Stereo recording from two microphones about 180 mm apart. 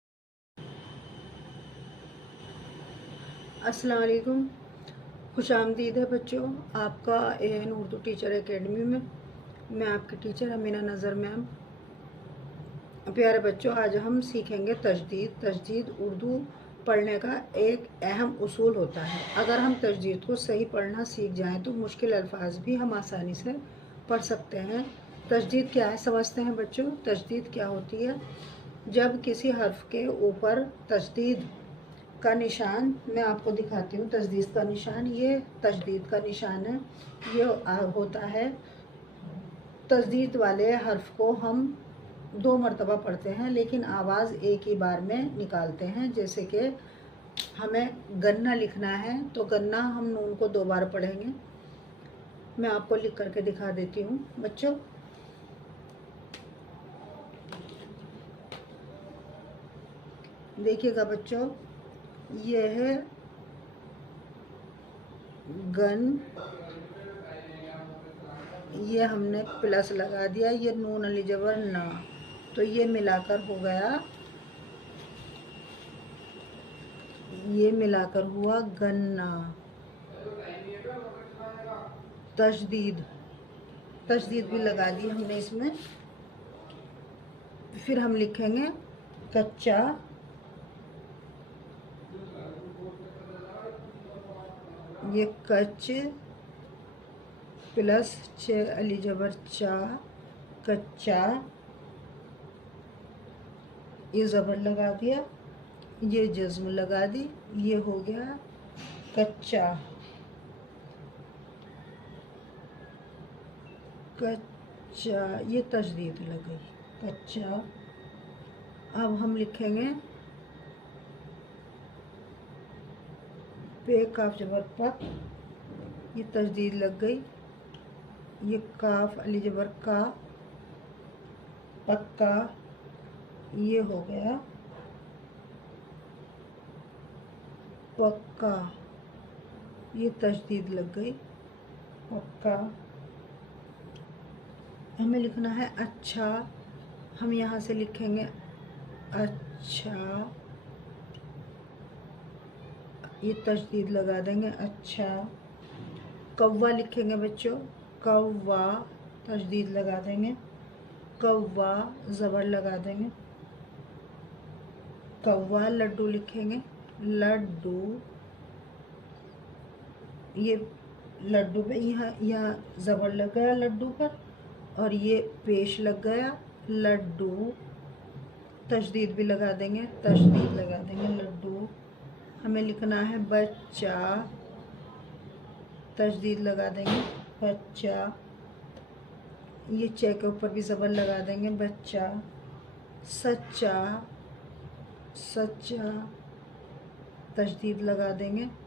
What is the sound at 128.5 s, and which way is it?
Speech, 70° left (ahead or behind).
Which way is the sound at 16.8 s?
65° left (ahead or behind).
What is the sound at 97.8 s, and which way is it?
Speech, 80° left.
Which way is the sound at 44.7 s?
70° left (ahead or behind).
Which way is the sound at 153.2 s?
70° left (ahead or behind).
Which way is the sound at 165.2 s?
65° left (ahead or behind).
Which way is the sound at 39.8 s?
65° left (ahead or behind).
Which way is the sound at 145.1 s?
65° left (ahead or behind).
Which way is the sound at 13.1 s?
65° left (ahead or behind).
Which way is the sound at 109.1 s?
55° left (ahead or behind).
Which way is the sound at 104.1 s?
65° left (ahead or behind).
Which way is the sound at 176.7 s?
75° left (ahead or behind).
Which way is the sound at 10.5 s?
50° left (ahead or behind).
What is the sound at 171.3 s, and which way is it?
A woman's voice, 80° left.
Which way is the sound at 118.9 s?
60° left (ahead or behind).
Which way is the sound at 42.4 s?
75° left (ahead or behind).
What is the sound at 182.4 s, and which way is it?
Speech, 70° left (ahead or behind).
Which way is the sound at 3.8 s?
70° left (ahead or behind).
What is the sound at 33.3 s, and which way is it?
A woman's voice, 90° left.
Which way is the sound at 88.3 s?
70° left (ahead or behind).